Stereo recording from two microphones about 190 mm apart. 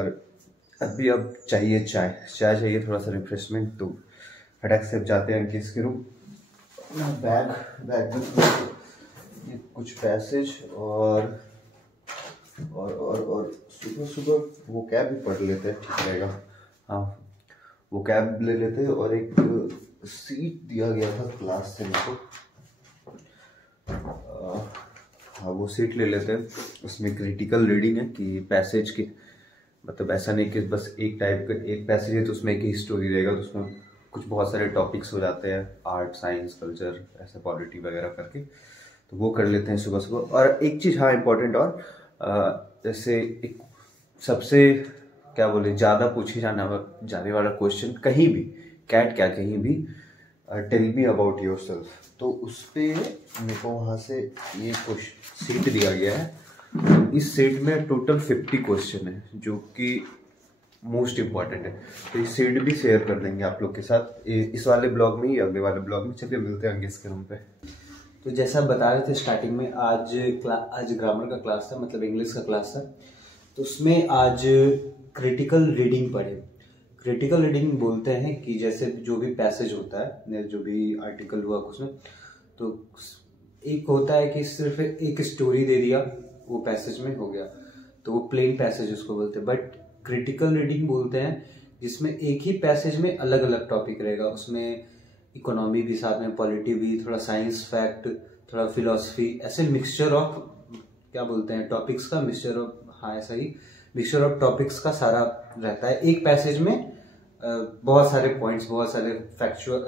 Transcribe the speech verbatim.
अभी अब चाहिए चाय चाय चाहिए थोड़ा सा रिफ्रेशमेंट, तो फटाक से जाते हैं अंकित के रूम। बैग बैग में ये कुछ पैसेज और और और और सुबह सुबह वो कैब भी पढ़ लेते हैं, ठीक रहेगा। हाँ वो कैब ले लेते हैं और एक सीट दिया गया था क्लास से मेरे को, हाँ वो सीट ले लेते हैं। उसमें क्रिटिकल रीडिंग है कि पैसेज के, मतलब ऐसा नहीं कि बस एक टाइप का एक पैसेज है तो उसमें एक ही स्टोरी रहेगा, तो उसमें कुछ बहुत सारे टॉपिक्स हो जाते हैं, आर्ट साइंस कल्चर ऐसे पॉलिटी वगैरह करके, तो वो कर लेते हैं सुबह सुबह। और एक चीज़ हाँ इम्पोर्टेंट और जैसे एक सबसे क्या बोले ज़्यादा पूछे जाना जाने वाला क्वेश्चन कहीं भी, कैट क्या कहीं भी, tell me about your self, तो उस पर मेरे को वहाँ से ये कुछ सीट दिया गया है। इस सीट में टोटल फिफ्टी क्वेश्चन है जो कि मोस्ट इम्पॉर्टेंट है, तो ये सीट भी शेयर कर देंगे आप लोग के साथ इस वाले ब्लॉग में या अगले वाले ब्लॉग में। चलिए मिलते हैं अंकित के रूम पे। तो जैसा बता रहे थे स्टार्टिंग में, आज आज ग्रामर का क्लास था, मतलब इंग्लिश का क्लास था, तो उसमें आज क्रिटिकल रीडिंग पढ़े। क्रिटिकल रीडिंग बोलते हैं कि जैसे जो भी पैसेज होता है, जो भी आर्टिकल हुआ उसमें, तो एक होता है कि सिर्फ एक स्टोरी दे दिया वो पैसेज में हो गया, तो वो प्लेन पैसेज उसको बोलते हैं। बट क्रिटिकल रीडिंग बोलते हैं जिसमें एक ही पैसेज में अलग अलग टॉपिक रहेगा, उसमें इकोनॉमी भी साथ में, पॉलिटी भी, थोड़ा साइंस फैक्ट, थोड़ा फिलॉसफी, ऐसे मिक्सचर ऑफ क्या बोलते हैं टॉपिक्स का मिक्सचर ऑफ, हाँ ऐसा ही मिक्सचर ऑफ टॉपिक्स का सारा रहता है। एक पैसेज में बहुत सारे पॉइंट्स, बहुत सारे फैक्चुअल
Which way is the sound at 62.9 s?
15° left (ahead or behind).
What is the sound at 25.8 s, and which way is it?
Speech, 15° left (ahead or behind).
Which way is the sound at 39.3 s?
20° left (ahead or behind).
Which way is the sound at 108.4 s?
15° left (ahead or behind).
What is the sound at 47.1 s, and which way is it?
Speech, 15° left (ahead or behind).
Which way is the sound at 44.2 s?
15° left (ahead or behind).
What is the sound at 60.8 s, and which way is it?
Speech, 5° left (ahead or behind).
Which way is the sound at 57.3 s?
15° left (ahead or behind).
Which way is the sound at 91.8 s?
15° left (ahead or behind).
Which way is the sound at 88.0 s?
15° left (ahead or behind).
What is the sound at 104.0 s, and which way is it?
Speech, 15° left (ahead or behind).